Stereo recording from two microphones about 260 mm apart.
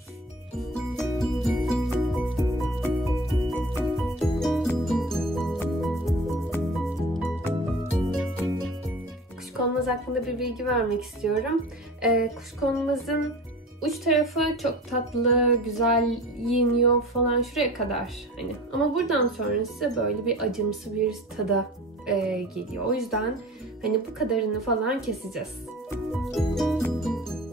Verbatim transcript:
Kuşkonmaz hakkında bir bilgi vermek istiyorum. Ee, kuşkonmazın uç tarafı çok tatlı, güzel yeniyor falan şuraya kadar. Hani. Ama buradan sonrası böyle bir acımsı bir tada e, geliyor. O yüzden hani bu kadarını falan keseceğiz.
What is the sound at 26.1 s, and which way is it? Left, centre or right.
Music, centre.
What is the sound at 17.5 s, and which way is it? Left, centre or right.
Speech, centre.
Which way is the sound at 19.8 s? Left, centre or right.
Centre.